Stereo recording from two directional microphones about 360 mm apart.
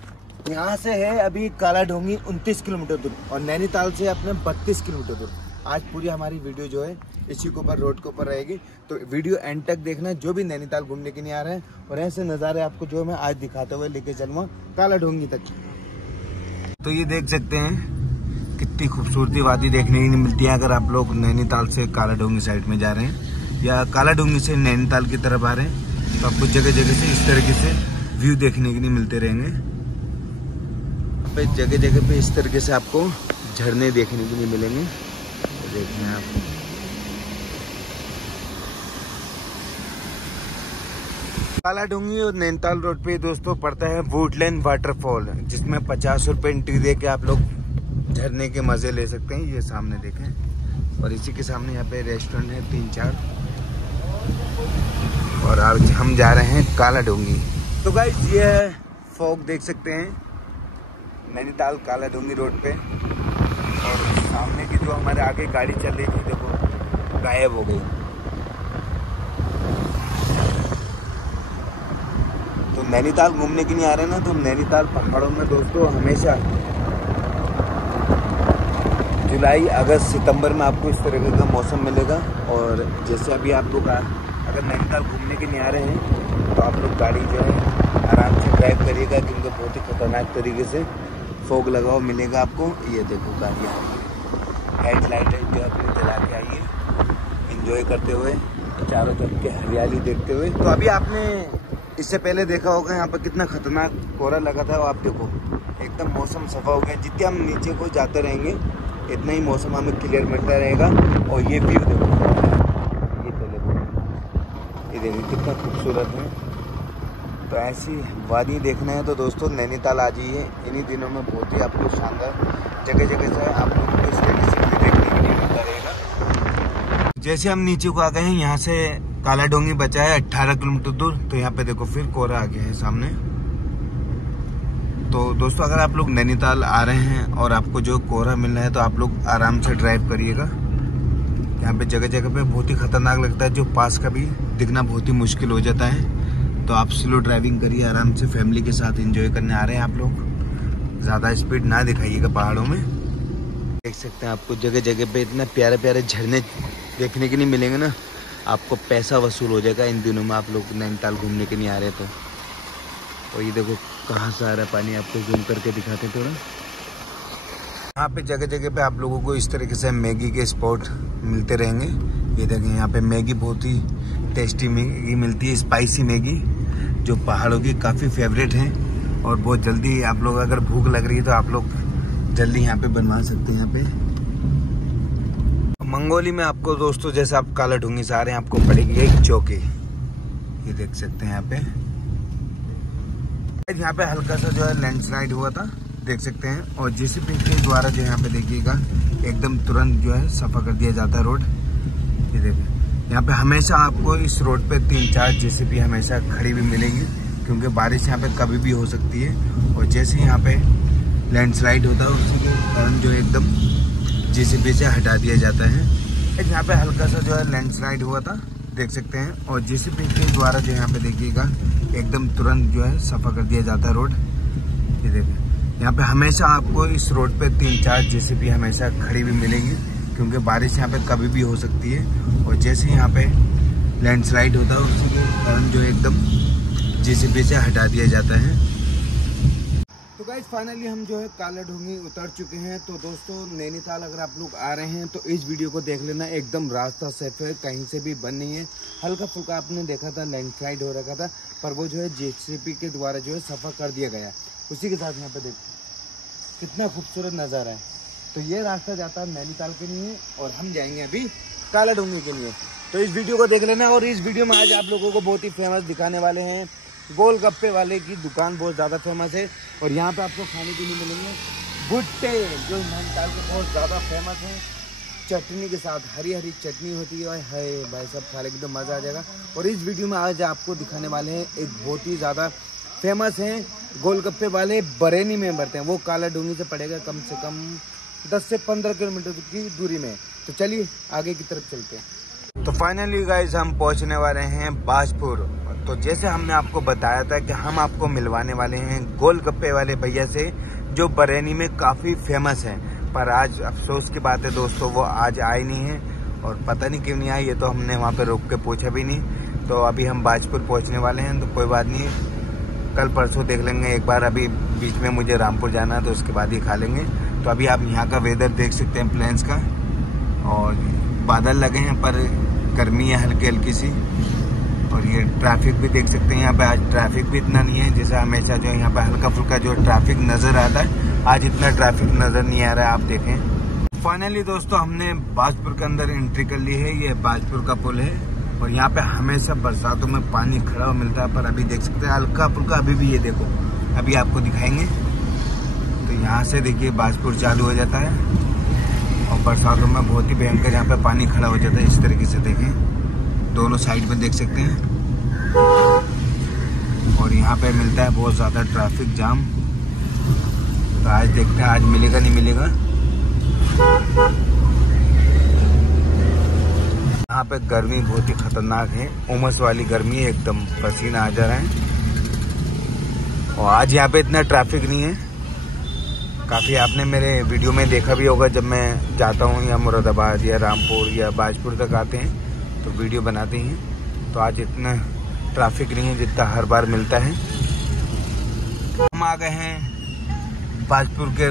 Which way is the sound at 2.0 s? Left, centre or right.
Centre.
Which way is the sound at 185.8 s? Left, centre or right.
Centre.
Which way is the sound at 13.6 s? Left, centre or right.
Centre.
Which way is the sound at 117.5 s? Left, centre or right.
Centre.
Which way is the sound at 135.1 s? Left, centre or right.
Centre.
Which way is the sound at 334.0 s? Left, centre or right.
Centre.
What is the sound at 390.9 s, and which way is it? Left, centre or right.
A man's voice, centre.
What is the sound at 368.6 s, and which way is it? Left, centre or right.
A man's voice, centre.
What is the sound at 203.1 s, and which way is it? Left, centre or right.
Speech, centre.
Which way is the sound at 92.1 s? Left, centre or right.
Centre.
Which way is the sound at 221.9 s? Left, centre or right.
Centre.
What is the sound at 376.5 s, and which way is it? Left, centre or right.
A man's voice, centre.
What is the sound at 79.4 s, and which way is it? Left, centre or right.
Speech, centre.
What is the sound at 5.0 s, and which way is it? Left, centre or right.
Speech, centre.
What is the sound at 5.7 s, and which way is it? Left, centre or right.
Speech, centre.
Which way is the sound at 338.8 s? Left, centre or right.
Centre.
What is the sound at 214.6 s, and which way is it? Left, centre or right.
Speech, centre.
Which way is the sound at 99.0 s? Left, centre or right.
Centre.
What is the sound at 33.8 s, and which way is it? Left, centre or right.
Speech, centre.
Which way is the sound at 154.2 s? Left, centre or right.
Centre.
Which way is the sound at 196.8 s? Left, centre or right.
Centre.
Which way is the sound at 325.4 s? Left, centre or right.
Centre.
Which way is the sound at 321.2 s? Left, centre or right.
Centre.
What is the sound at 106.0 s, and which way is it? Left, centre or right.
Speech, centre.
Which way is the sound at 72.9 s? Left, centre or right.
Centre.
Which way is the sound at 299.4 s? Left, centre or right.
Centre.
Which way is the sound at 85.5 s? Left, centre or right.
Centre.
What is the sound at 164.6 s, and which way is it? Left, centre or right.
Speech, centre.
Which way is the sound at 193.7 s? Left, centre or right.
Centre.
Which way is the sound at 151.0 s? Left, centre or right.
Centre.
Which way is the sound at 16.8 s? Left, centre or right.
Centre.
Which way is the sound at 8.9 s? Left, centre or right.
Centre.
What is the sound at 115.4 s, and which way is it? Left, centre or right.
Speech, centre.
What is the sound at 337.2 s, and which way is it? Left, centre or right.
Speech, centre.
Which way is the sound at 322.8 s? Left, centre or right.
Centre.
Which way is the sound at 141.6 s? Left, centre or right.
Centre.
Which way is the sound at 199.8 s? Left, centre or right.
Centre.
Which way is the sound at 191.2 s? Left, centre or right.
Centre.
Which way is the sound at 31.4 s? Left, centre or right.
Centre.